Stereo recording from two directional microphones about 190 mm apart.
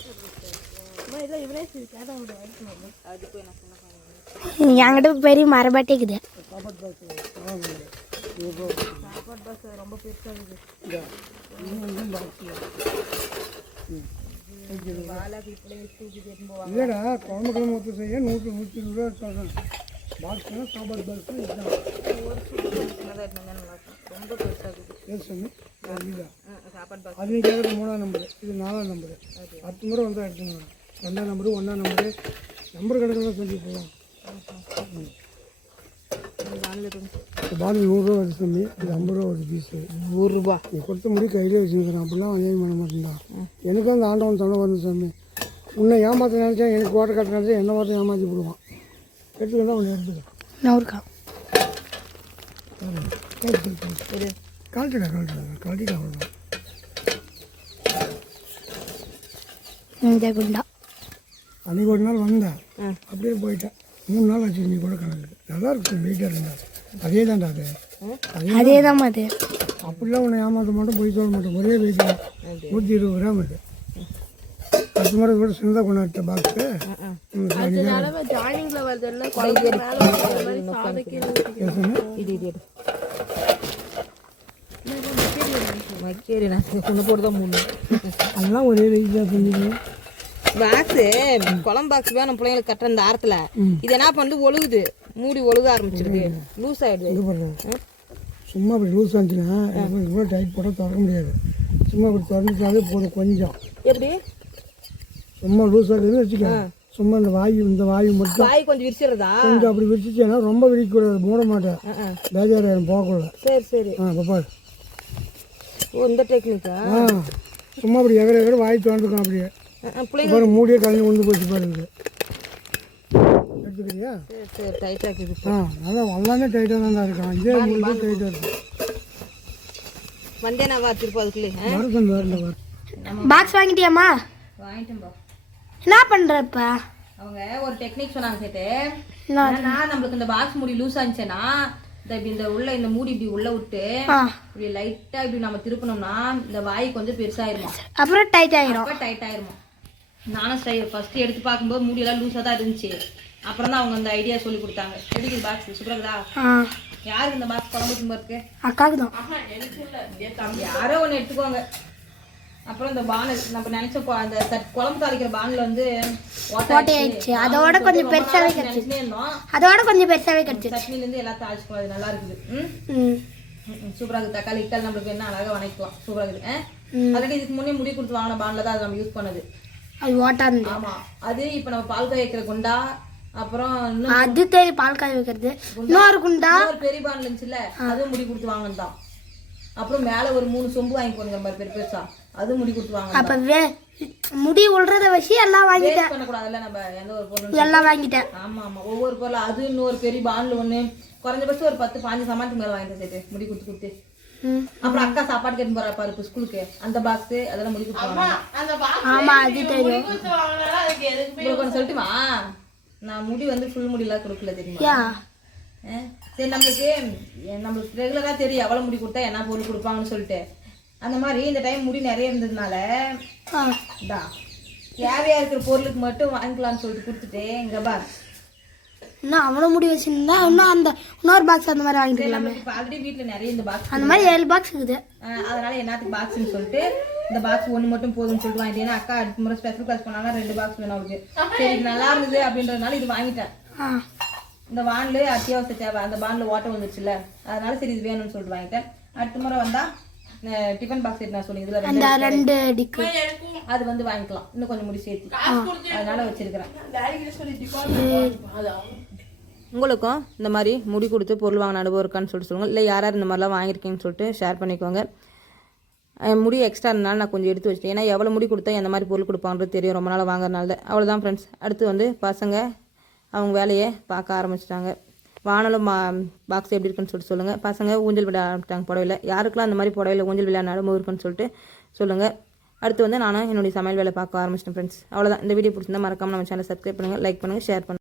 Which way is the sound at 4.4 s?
Centre (ahead or behind).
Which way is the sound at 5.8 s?
Centre (ahead or behind).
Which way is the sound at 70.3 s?
20° left (ahead or behind).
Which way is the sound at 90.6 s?
60° left (ahead or behind).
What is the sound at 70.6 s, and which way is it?
Speech, 35° left (ahead or behind).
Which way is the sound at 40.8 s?
20° left (ahead or behind).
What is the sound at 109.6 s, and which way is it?
Stir, 30° left (ahead or behind).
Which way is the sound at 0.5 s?
5° right (ahead or behind).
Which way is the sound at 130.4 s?
45° left (ahead or behind).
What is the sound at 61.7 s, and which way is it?
Speech, 15° left (ahead or behind).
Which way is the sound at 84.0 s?
30° right (ahead or behind).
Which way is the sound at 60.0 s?
Centre (ahead or behind).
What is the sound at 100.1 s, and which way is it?
Stir, 30° left (ahead or behind).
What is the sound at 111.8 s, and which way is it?
Speech, 45° left (ahead or behind).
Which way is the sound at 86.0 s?
55° left (ahead or behind).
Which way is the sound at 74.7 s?
20° right (ahead or behind).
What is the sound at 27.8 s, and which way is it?
Speech, 5° right (ahead or behind).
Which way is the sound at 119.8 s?
45° left (ahead or behind).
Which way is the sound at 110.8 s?
25° left (ahead or behind).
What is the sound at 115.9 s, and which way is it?
Speech, 55° left (ahead or behind).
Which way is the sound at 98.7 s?
30° left (ahead or behind).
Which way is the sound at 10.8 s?
Centre (ahead or behind).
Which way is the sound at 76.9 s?
45° left (ahead or behind).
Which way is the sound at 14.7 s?
Centre (ahead or behind).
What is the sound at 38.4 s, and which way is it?
Speech, 20° left (ahead or behind).